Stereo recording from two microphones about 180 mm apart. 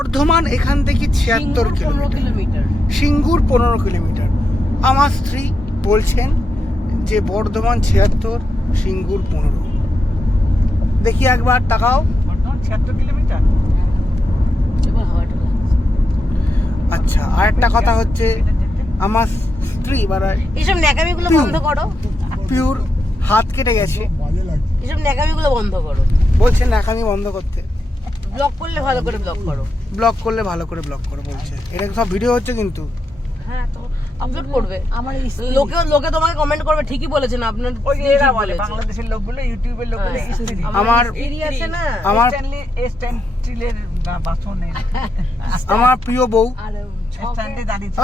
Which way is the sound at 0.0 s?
Centre (ahead or behind).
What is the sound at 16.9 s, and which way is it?
Vehicle, 10° left (ahead or behind).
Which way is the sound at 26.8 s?
15° left (ahead or behind).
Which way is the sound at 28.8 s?
10° right (ahead or behind).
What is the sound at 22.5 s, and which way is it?
Speech, 15° left (ahead or behind).